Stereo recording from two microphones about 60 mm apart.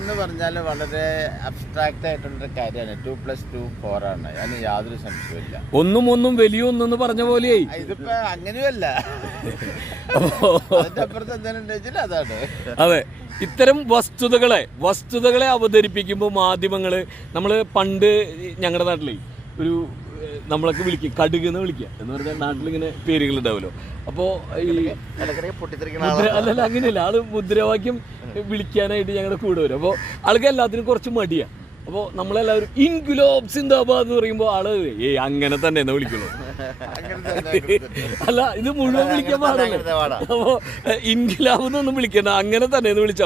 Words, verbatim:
എന്ന് പറഞ്ഞാൽ വളരെ അബ്സ്ട്രാക്റ്റ് ആയിട്ടുള്ള കാര്യമാണ്. ടു പ്ലസ് ടു ഫോർ ആണ്, അതിന് യാതൊരു സംശയമില്ല. ഒന്നും ഒന്നും വലിയ ഒന്നെന്ന് പറഞ്ഞ പോലെ ഇതിപ്പോ അങ്ങനെയല്ല. അപ്പുറത്ത് എന്താണെന്ന് വെച്ചാൽ അതാണ്. അതെ, ഇത്തരം വസ്തുതകളെ വസ്തുതകളെ അവതരിപ്പിക്കുമ്പോൾ മാധ്യമങ്ങൾ, നമ്മൾ പണ്ട് ഞങ്ങളുടെ നാട്ടിൽ ഒരു നമ്മളൊക്കെ വിളിക്കും കടുക് എന്ന് വിളിക്കുക എന്ന് പറഞ്ഞാൽ നാട്ടിലിങ്ങനെ പേരുകളുണ്ടാവുമല്ലോ. അപ്പോൾ ഈ അല്ലല്ല അങ്ങനെയല്ല, ആള് മുദ്രാവാക്യം വിളിക്കാനായിട്ട് ഞങ്ങളുടെ കൂടെ വരും. അപ്പോൾ ആൾക്ക് എല്ലാത്തിനും കുറച്ച് മടിയാണ്. അപ്പോൾ നമ്മളെല്ലാവരും ഇൻകുലോബ് സിന്ദാബാദ് എന്ന് പറയുമ്പോൾ ആള് ഏ അങ്ങനെ തന്നെ എന്ന് വിളിക്കുള്ളൂ. അല്ല, ഇത് മുഴുവൻ വിളിക്കാൻ പാടില്ല. അപ്പോൾ ഇൻകുലാബ് എന്നൊന്നും വിളിക്കണ്ട, അങ്ങനെ തന്നെ എന്ന് വിളിച്ചാൽ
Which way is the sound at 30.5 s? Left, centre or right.
Left.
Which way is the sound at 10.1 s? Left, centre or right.
Left.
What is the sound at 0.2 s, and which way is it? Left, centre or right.
A man's voice, left.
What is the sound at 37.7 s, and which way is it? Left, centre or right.
A man's voice, left.